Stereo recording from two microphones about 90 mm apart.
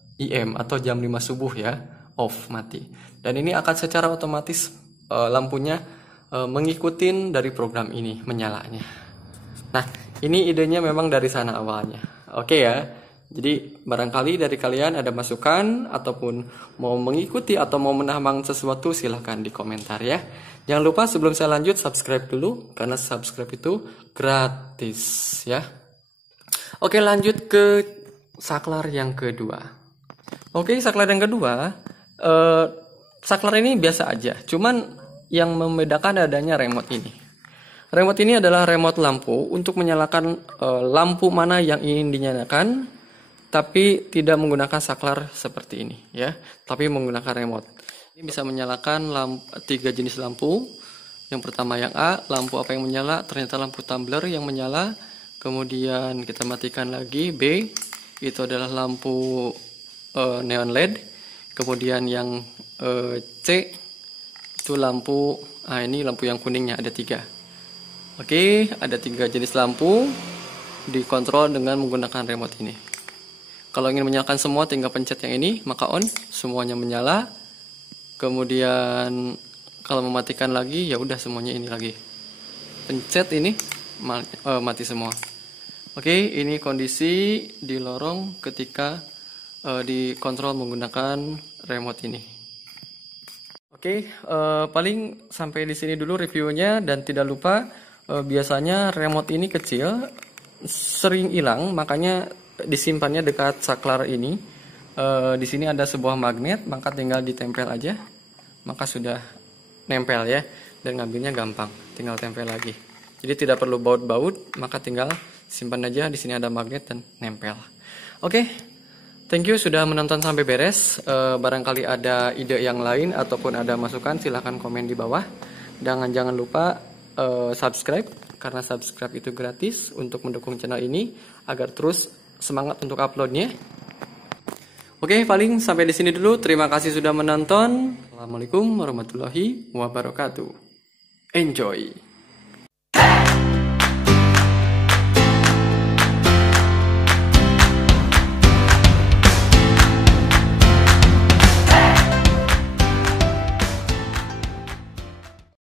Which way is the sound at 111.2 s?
20° left (ahead or behind).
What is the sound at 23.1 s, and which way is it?
Speech, 5° left (ahead or behind).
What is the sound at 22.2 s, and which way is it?
Speech, 35° left (ahead or behind).